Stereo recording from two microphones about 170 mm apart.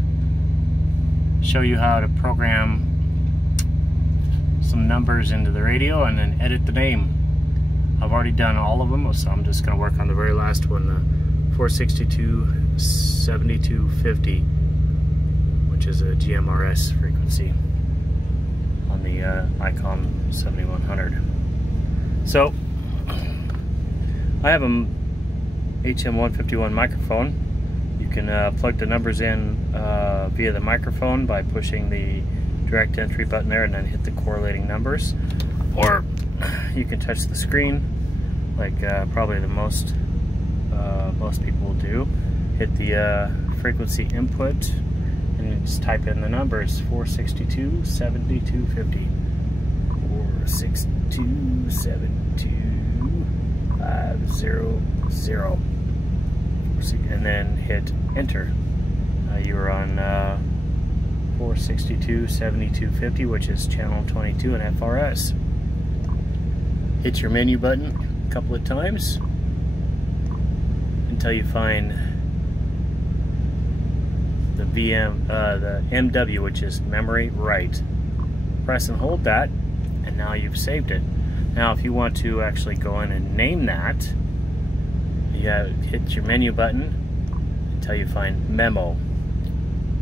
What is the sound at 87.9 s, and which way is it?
Speech, 20° left (ahead or behind).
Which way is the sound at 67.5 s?
20° left (ahead or behind).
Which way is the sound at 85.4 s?
20° left (ahead or behind).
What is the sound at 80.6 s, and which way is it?
Speech, 20° left (ahead or behind).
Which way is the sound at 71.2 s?
20° left (ahead or behind).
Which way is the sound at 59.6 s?
15° left (ahead or behind).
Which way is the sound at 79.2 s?
20° left (ahead or behind).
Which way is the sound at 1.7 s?
10° left (ahead or behind).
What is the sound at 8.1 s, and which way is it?
Speech, 10° left (ahead or behind).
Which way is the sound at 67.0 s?
25° left (ahead or behind).